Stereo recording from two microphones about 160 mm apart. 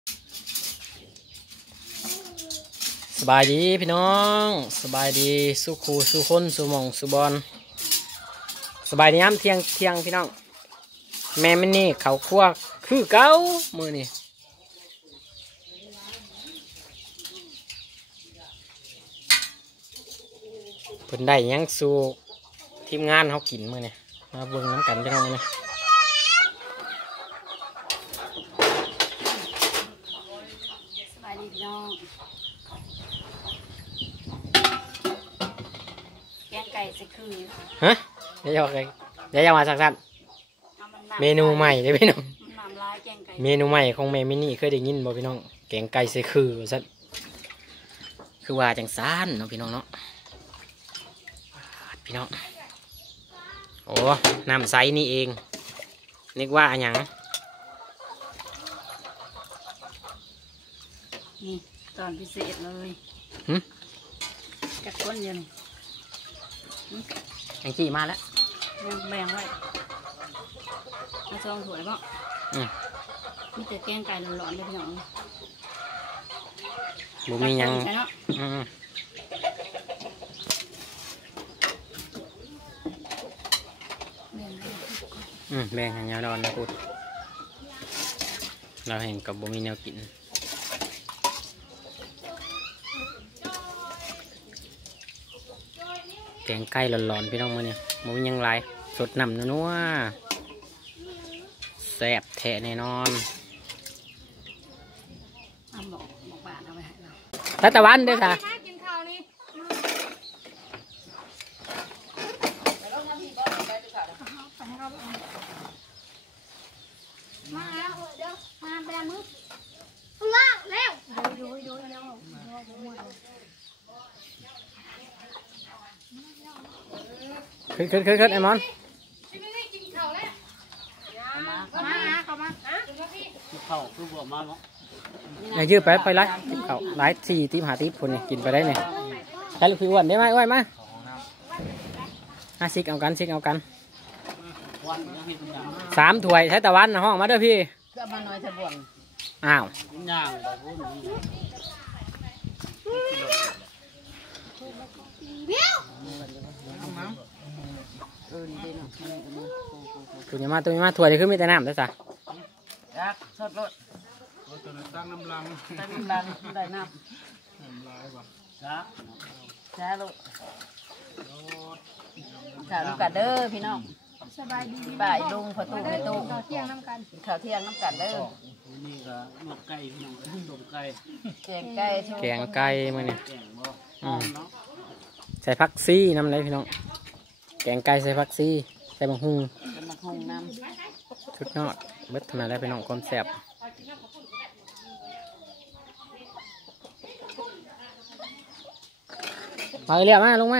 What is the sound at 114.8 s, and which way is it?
Wild animals, 10° right (ahead or behind).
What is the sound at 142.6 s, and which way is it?
Speech, 15° right (ahead or behind).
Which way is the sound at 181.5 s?
15° right (ahead or behind).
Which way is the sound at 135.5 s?
15° right (ahead or behind).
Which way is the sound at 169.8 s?
10° right (ahead or behind).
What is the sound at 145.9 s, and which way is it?
Speech, 10° right (ahead or behind).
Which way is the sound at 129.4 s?
60° right (ahead or behind).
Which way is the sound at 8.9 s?
10° left (ahead or behind).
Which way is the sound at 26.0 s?
20° left (ahead or behind).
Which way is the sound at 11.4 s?
Centre (ahead or behind).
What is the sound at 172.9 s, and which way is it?
Speech, 15° right (ahead or behind).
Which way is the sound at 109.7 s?
5° left (ahead or behind).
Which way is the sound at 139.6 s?
30° right (ahead or behind).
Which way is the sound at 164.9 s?
10° left (ahead or behind).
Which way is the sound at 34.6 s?
Centre (ahead or behind).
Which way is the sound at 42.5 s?
20° left (ahead or behind).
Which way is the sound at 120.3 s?
15° right (ahead or behind).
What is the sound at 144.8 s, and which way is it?
Speech, 15° left (ahead or behind).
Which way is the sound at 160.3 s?
20° right (ahead or behind).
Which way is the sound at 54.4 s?
5° right (ahead or behind).